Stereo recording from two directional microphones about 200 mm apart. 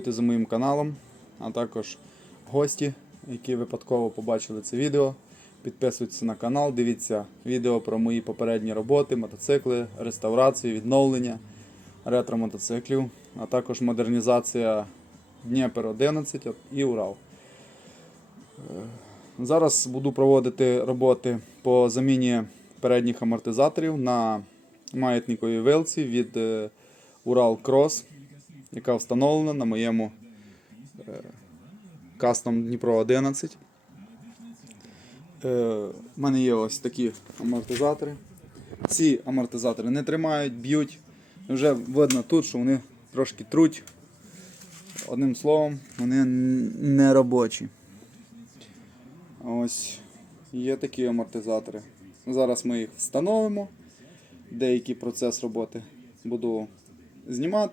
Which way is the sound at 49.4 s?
5° left (ahead or behind).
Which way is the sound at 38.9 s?
10° left (ahead or behind).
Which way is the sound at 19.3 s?
5° left (ahead or behind).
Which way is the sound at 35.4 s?
5° right (ahead or behind).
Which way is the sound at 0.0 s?
5° left (ahead or behind).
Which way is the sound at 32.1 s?
5° left (ahead or behind).